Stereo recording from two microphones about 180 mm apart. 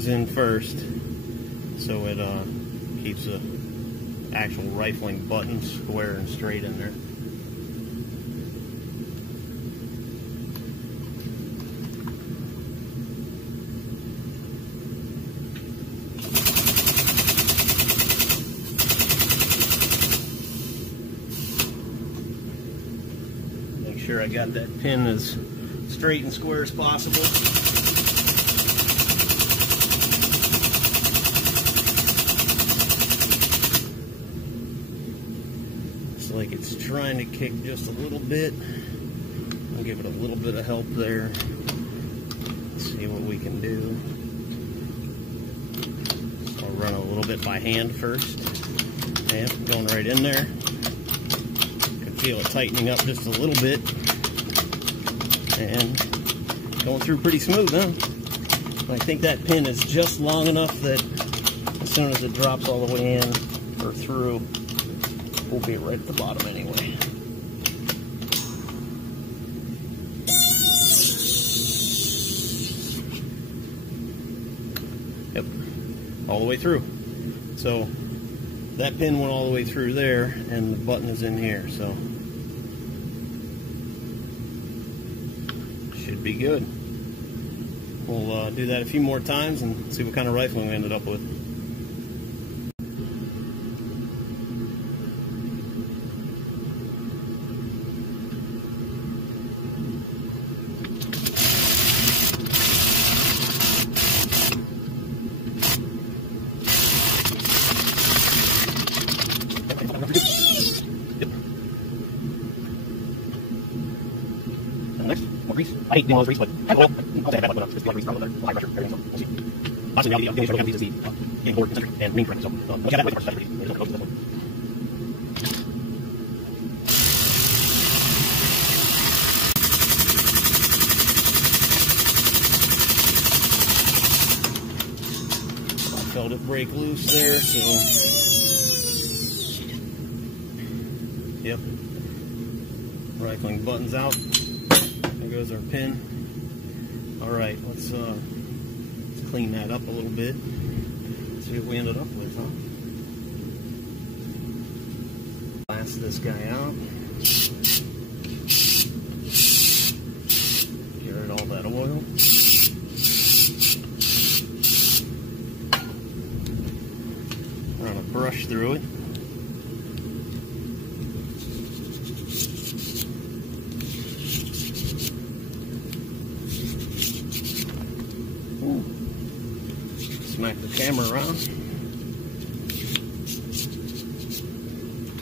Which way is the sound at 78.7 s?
40° left (ahead or behind).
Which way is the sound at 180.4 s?
55° left (ahead or behind).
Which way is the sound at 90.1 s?
60° left (ahead or behind).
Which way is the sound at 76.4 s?
60° left (ahead or behind).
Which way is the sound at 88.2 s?
40° left (ahead or behind).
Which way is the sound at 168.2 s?
55° left (ahead or behind).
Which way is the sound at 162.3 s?
30° left (ahead or behind).